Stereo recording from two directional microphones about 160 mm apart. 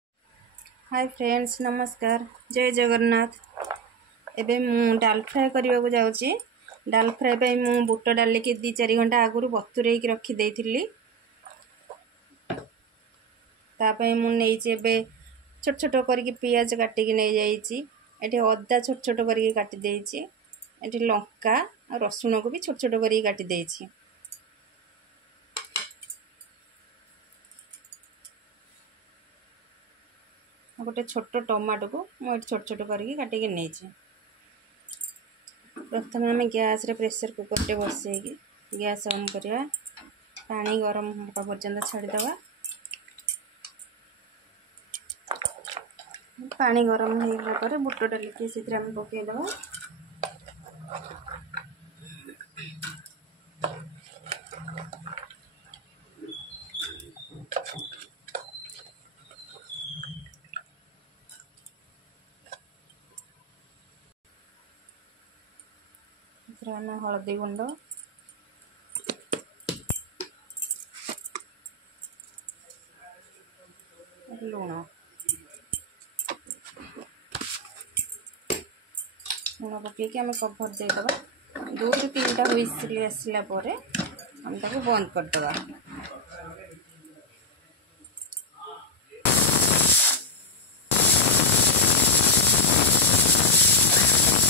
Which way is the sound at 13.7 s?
65° right (ahead or behind).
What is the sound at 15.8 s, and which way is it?
Speech, 60° right (ahead or behind).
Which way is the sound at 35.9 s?
55° right (ahead or behind).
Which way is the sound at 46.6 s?
60° right (ahead or behind).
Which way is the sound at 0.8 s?
70° right (ahead or behind).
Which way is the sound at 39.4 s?
55° right (ahead or behind).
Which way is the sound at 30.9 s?
55° right (ahead or behind).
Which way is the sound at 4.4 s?
70° right (ahead or behind).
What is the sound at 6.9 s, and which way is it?
Speech, 75° right (ahead or behind).